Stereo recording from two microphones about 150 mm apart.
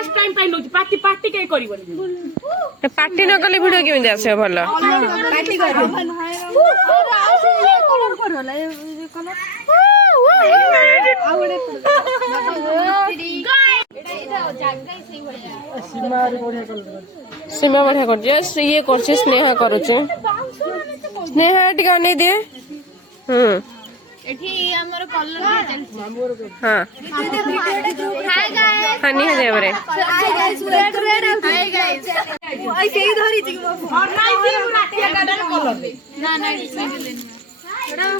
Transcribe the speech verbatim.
time time नोची party party के करिवनी तो party न कले वीडियो केमि आसे भलो पार्टी कर कलर करला कलर आवडे एटा एटा जागा सही भलिया सीमा बढ़िया कलर सीमा बढ़िया कर जे ये करछे स्नेहा करूछ स्नेहा टिका नै दे हम एठी हमर कलर चलछि हां हाय गाइस हनी है देवरे hi guys red red hi guys I सेही धरि छि और नाइ छि रातिया गाडर कलर ना ना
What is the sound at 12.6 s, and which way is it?
A woman's voice, 30° right (ahead or behind).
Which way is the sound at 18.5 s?
50° left (ahead or behind).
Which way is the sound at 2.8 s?
15° left (ahead or behind).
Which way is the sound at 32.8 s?
75° left (ahead or behind).